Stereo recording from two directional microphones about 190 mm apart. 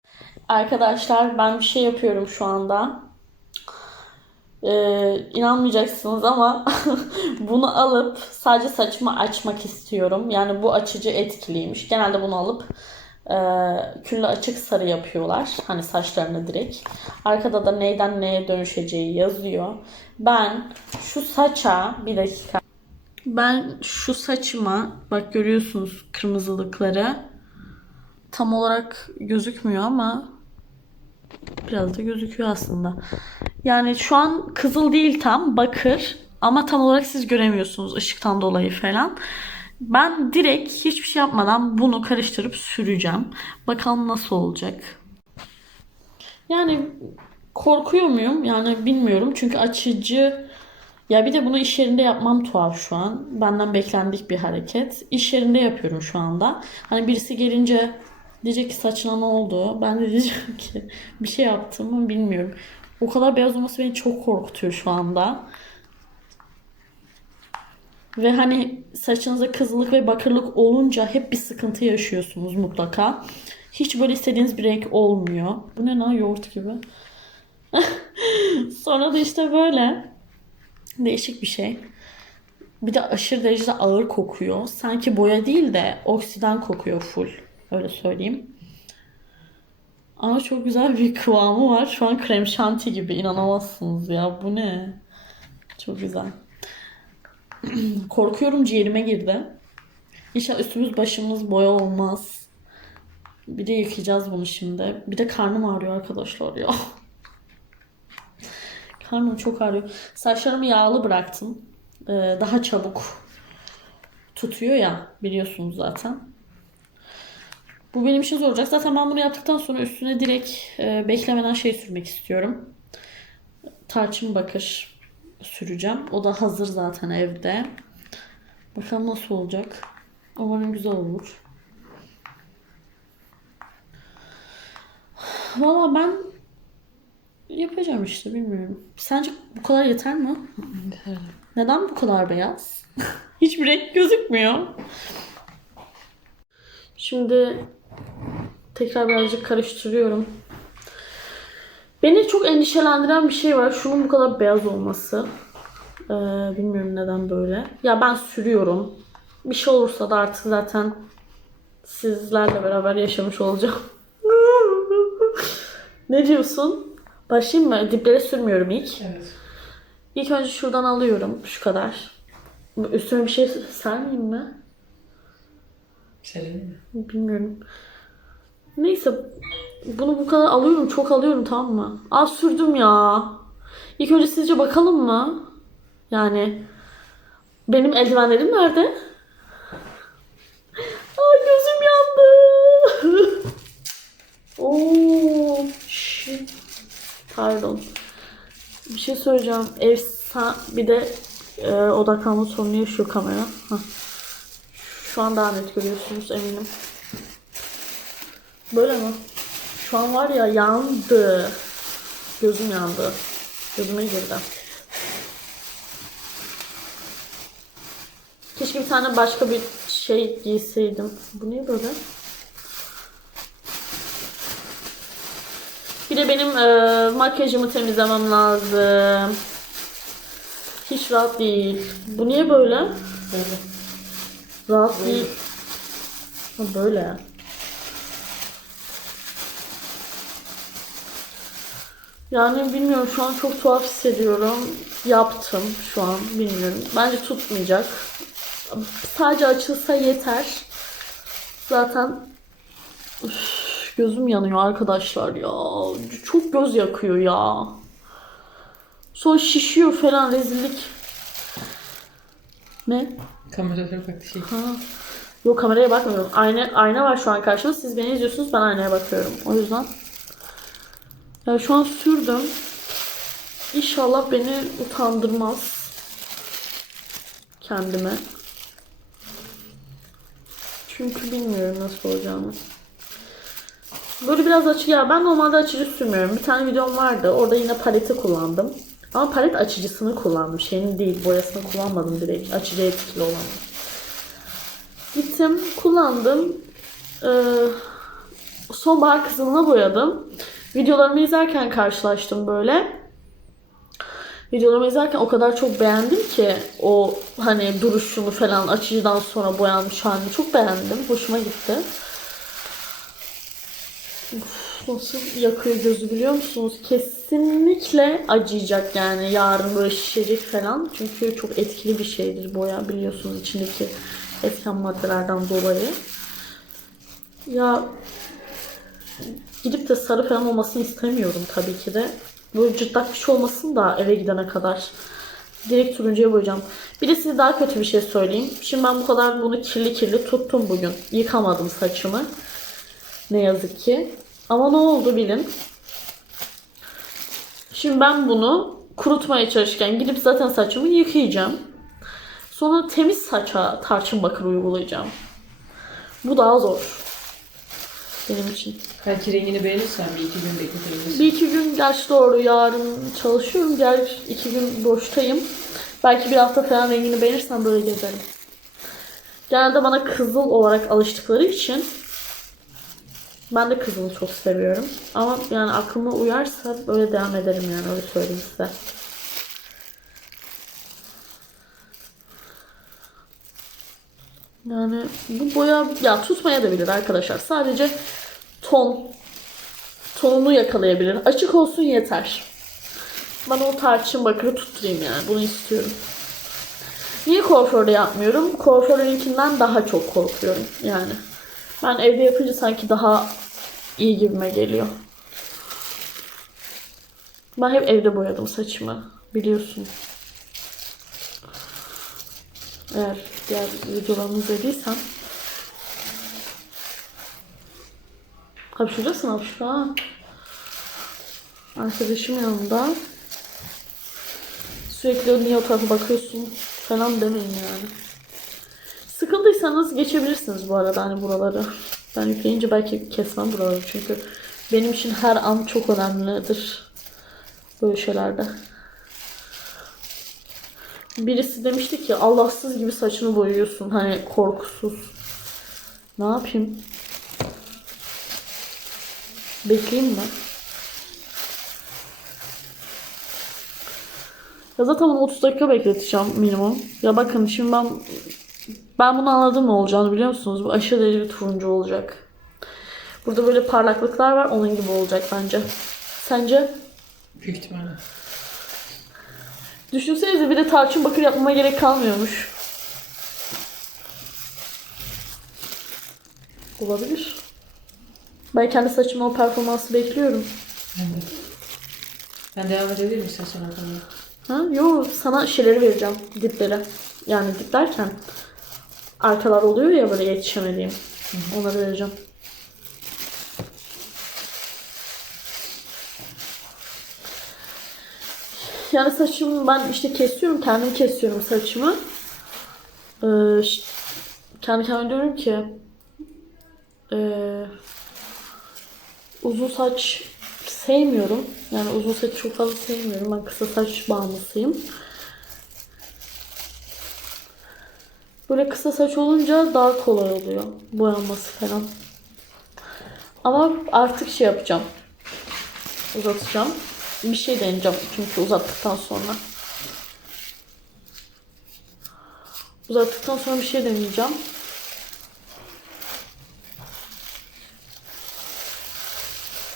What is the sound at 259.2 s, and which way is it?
Speech, 10° right (ahead or behind).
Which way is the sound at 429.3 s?
5° right (ahead or behind).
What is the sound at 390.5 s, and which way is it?
Speech, centre (ahead or behind).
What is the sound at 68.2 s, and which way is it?
Speech, 40° right (ahead or behind).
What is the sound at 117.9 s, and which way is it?
Speech, 50° right (ahead or behind).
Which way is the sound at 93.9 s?
30° right (ahead or behind).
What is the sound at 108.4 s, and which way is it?
Speech, 50° right (ahead or behind).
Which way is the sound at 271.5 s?
5° right (ahead or behind).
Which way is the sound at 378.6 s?
20° right (ahead or behind).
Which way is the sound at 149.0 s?
5° right (ahead or behind).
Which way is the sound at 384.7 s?
5° right (ahead or behind).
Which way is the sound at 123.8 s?
55° right (ahead or behind).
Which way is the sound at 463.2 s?
Centre (ahead or behind).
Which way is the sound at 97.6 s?
50° right (ahead or behind).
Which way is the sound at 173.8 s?
15° right (ahead or behind).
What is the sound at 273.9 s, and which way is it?
Speech, 5° right (ahead or behind).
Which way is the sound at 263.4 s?
55° right (ahead or behind).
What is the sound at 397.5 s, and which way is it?
Speech, 5° right (ahead or behind).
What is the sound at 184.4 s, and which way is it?
A woman's voice, 5° right (ahead or behind).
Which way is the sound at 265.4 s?
15° right (ahead or behind).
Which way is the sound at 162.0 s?
10° right (ahead or behind).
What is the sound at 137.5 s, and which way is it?
Speech, 60° right (ahead or behind).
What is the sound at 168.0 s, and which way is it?
A woman's voice, centre (ahead or behind).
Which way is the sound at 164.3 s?
5° right (ahead or behind).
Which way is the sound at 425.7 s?
15° right (ahead or behind).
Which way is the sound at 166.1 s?
5° right (ahead or behind).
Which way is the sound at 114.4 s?
50° right (ahead or behind).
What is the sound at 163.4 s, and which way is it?
Speech, 10° right (ahead or behind).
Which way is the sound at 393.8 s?
10° right (ahead or behind).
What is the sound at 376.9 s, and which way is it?
Speech, 15° right (ahead or behind).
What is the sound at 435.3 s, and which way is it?
Speech, centre (ahead or behind).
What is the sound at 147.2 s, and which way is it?
Speech, 5° right (ahead or behind).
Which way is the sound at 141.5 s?
60° right (ahead or behind).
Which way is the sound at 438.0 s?
5° right (ahead or behind).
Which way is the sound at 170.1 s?
5° right (ahead or behind).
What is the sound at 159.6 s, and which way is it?
Speech, 5° right (ahead or behind).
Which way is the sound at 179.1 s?
10° right (ahead or behind).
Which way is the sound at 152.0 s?
5° right (ahead or behind).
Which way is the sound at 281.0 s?
5° right (ahead or behind).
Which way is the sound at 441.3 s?
20° right (ahead or behind).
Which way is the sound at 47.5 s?
35° right (ahead or behind).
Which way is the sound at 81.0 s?
45° right (ahead or behind).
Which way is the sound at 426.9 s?
5° right (ahead or behind).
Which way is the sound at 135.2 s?
60° right (ahead or behind).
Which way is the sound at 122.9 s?
50° right (ahead or behind).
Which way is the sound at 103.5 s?
50° right (ahead or behind).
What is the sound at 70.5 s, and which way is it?
Speech, 45° right (ahead or behind).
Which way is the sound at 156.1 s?
10° right (ahead or behind).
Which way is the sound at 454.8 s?
5° right (ahead or behind).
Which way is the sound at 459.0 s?
Centre (ahead or behind).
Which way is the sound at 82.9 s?
45° right (ahead or behind).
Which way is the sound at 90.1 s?
55° right (ahead or behind).